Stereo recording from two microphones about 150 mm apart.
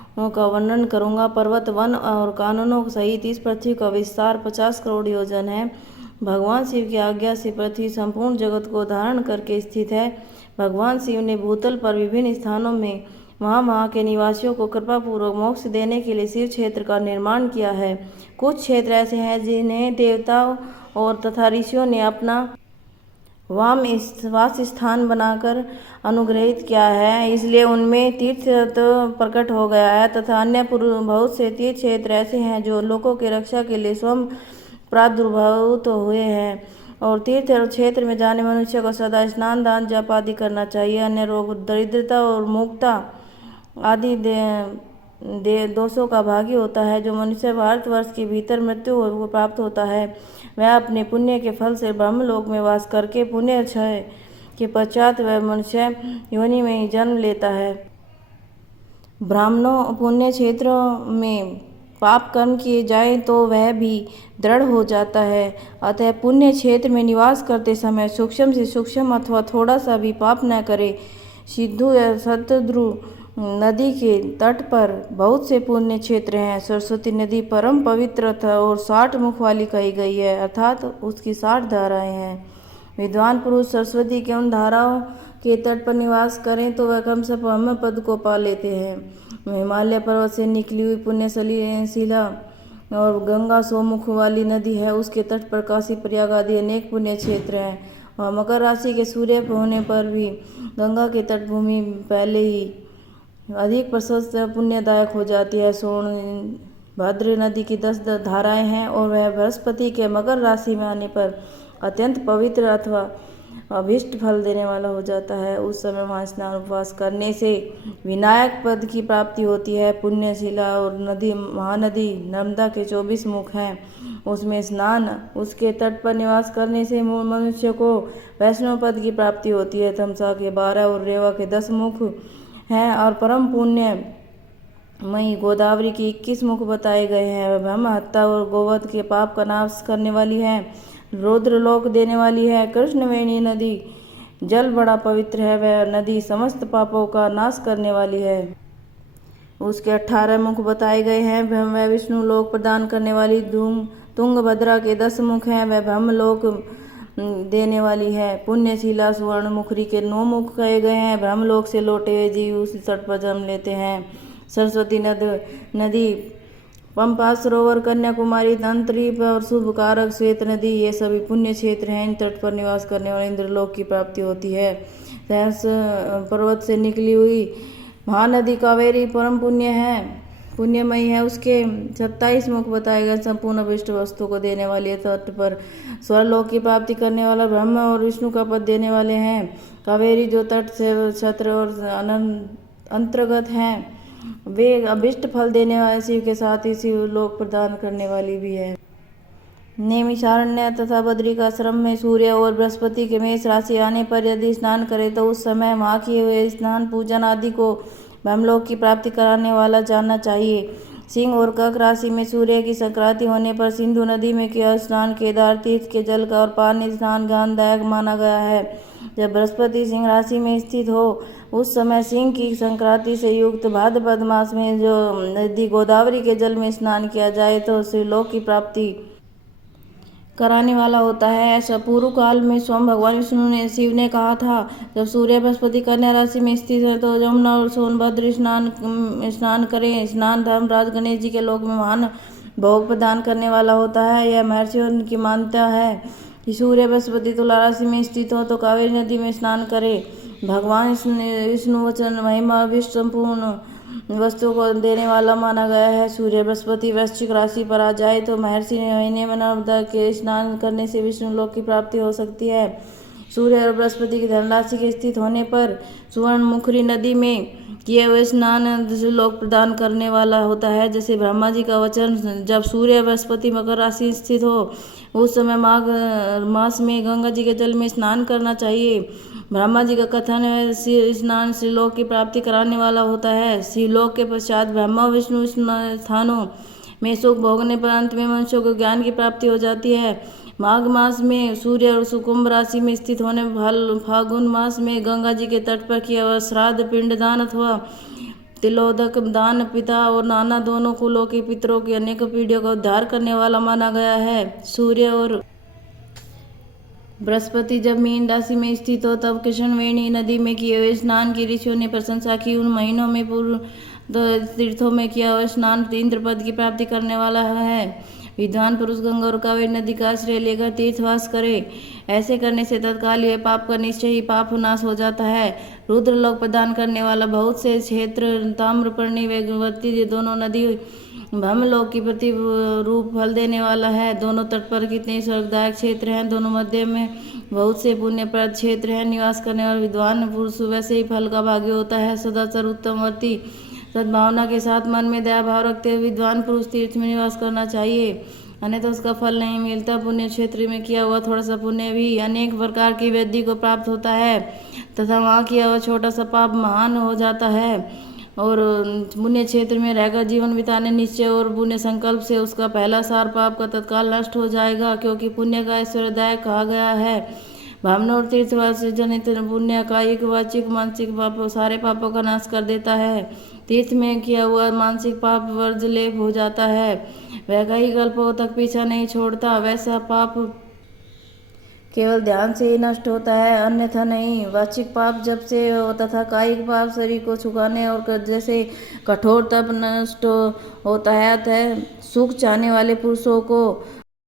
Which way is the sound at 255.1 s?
25° right (ahead or behind).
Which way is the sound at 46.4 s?
15° right (ahead or behind).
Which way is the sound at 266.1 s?
25° right (ahead or behind).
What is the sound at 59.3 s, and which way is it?
A woman's voice, 20° right (ahead or behind).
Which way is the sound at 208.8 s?
20° right (ahead or behind).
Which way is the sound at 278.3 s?
35° right (ahead or behind).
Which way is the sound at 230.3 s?
30° right (ahead or behind).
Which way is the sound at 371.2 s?
40° right (ahead or behind).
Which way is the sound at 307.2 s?
30° right (ahead or behind).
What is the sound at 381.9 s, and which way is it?
A woman's voice, 25° right (ahead or behind).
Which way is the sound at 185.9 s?
25° right (ahead or behind).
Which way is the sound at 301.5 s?
35° right (ahead or behind).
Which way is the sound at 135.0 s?
15° right (ahead or behind).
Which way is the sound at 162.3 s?
15° right (ahead or behind).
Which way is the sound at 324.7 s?
40° right (ahead or behind).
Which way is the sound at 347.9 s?
45° right (ahead or behind).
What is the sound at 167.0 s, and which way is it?
Speech, 20° right (ahead or behind).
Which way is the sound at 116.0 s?
15° right (ahead or behind).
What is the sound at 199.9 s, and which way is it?
A woman's voice, 20° right (ahead or behind).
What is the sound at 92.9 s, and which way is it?
A woman's voice, 20° right (ahead or behind).